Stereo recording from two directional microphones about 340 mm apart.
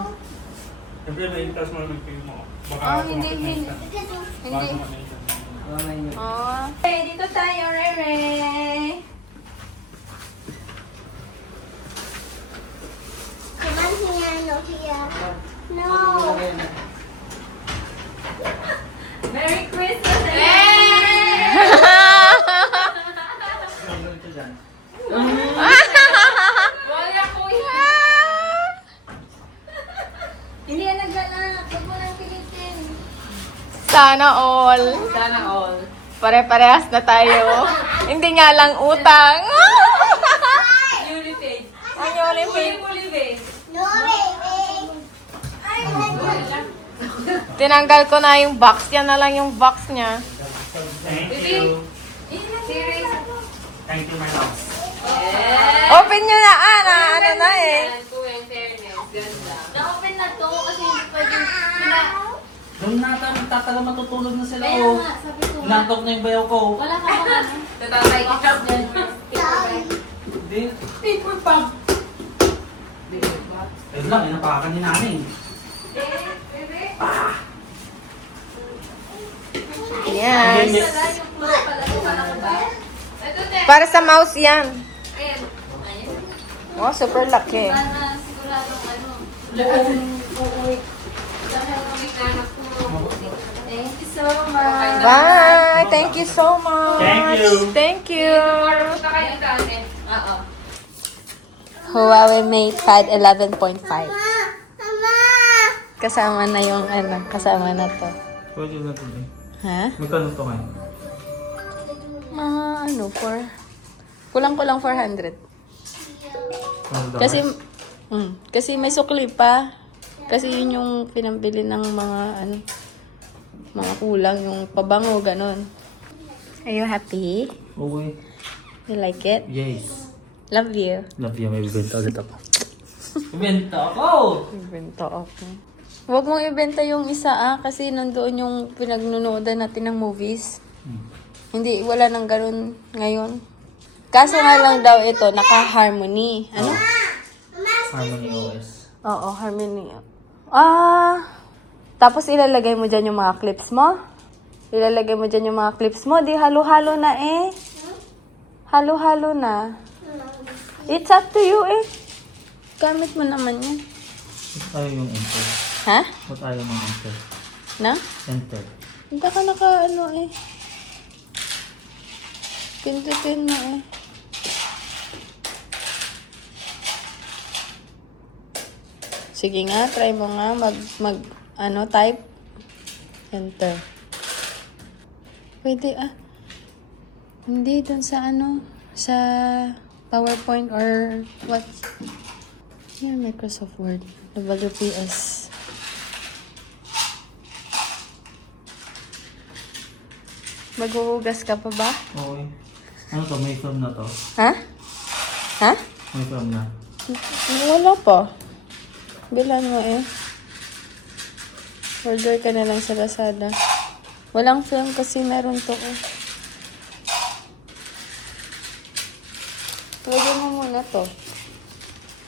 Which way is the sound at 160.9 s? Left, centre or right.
Centre.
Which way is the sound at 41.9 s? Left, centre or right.
Centre.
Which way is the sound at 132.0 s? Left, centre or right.
Centre.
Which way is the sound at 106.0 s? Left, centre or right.
Centre.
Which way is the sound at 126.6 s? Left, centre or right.
Centre.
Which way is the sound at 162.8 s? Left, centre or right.
Centre.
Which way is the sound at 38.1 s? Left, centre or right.
Centre.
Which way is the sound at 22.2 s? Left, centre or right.
Centre.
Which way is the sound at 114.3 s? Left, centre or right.
Centre.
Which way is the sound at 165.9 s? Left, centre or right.
Centre.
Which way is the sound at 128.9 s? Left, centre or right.
Centre.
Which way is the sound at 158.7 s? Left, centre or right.
Centre.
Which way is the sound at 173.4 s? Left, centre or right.
Centre.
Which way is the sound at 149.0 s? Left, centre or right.
Centre.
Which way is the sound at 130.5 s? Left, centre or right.
Centre.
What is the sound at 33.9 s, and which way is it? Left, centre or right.
Speech, centre.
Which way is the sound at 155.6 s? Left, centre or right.
Centre.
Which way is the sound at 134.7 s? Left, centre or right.
Centre.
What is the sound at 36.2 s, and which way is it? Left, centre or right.
A woman's voice, centre.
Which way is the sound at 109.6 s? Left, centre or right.
Centre.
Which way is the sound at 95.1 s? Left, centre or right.
Centre.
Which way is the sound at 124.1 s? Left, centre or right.
Left.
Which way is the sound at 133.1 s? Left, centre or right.
Centre.